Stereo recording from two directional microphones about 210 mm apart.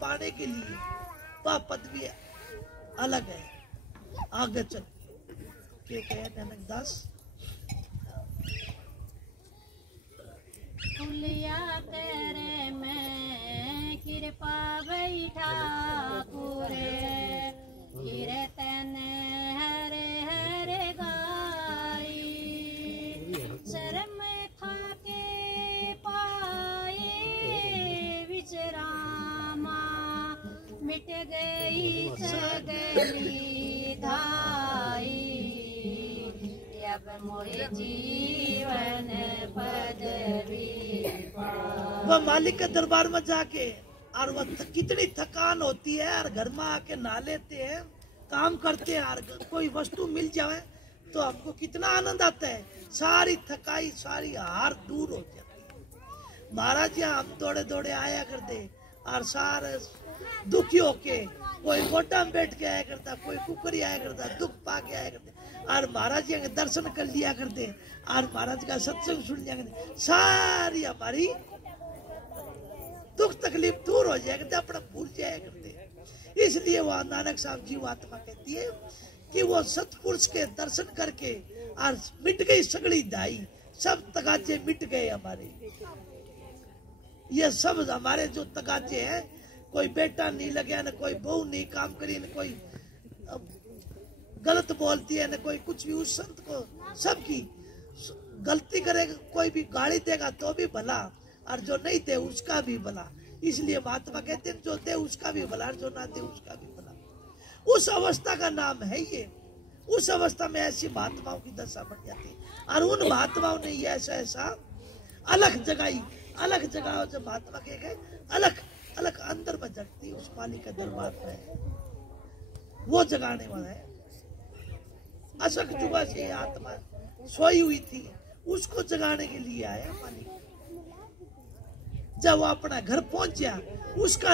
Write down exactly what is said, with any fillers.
पाने के लिए वह पदवी अलग है। आगे चल के कहे नानक दास फुलिया तेरे में कृपा बैठा पूरे गिरे तेने हरे हरे गाई शर्म खा के पाए विचरामा मिट गई सगली धाई अब मोरे जीवन पदवी वह मालिक के दरबार में जाके और वह कितनी थकान होती है और घर में आके नहा लेते हैं, काम करते हैं और कोई वस्तु मिल जाए तो हमको कितना आनंद आता है, सारी थकाई सारी हार दूर हो जाती है। महाराज जी हम दौड़े दौड़े आया करते और सारे दुखी होके कोई गोटा में बैठ के आया करता, कोई कुकरी आया करता, दुख पा के आया करते और महाराज जी के दर्शन कर लिया करते और महाराज का सत्संग सुन लिया करते, सारी हमारी दुख तकलीफ दूर हो जाया करते, अपना भूल जाया करते। इसलिए वो नानक साहब जी आत्मा कहती है कि वो सतपुरुष के दर्शन करके और मिट गई सगड़ी दाई, सब तगाजे मिट गए हमारे। ये सब हमारे जो तगाजे हैं, कोई बेटा नहीं लगे न कोई बहू नहीं काम करी न कोई गलत बोलती है न कोई कुछ भी, उस संत को सबकी गलती करेगा, कोई भी गाली देगा तो भी भला और जो नहीं दे उसका भी भला। इसलिए महात्मा कहते हैं जो दे उसका भी भला और जो ना दे उसका भी भला। उस अवस्था का नाम है ये। उस अवस्था में ऐसी महात्माओं की दशा बन जाती है और उन महात्माओं ने ये ऐसा ऐसा अलग जगाई, अलग जगह जब महात्मा के गए अलग अलग अंदर में जगती उस मालिक के दरबार में वो जगाने वाला है। अशक जुगा से आत्मा सोई हुई थी, उसको जगाने के लिए आया मालिक। जब वो अपना घर पहुंचा उसका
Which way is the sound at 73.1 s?
20° left (ahead or behind).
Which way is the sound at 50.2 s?
20° left (ahead or behind).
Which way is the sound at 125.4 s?
20° left (ahead or behind).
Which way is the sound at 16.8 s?
15° right (ahead or behind).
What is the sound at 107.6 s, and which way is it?
A man's voice, 20° left (ahead or behind).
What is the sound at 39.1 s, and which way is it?
Mantra, 20° left (ahead or behind).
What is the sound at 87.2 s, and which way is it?
A man's voice, 20° left (ahead or behind).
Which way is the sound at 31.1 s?
15° right (ahead or behind).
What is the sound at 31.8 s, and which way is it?
Music, 20° left (ahead or behind).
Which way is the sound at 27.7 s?
15° right (ahead or behind).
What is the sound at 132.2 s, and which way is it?
A man's voice, 20° left (ahead or behind).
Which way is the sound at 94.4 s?
20° left (ahead or behind).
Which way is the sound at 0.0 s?
20° left (ahead or behind).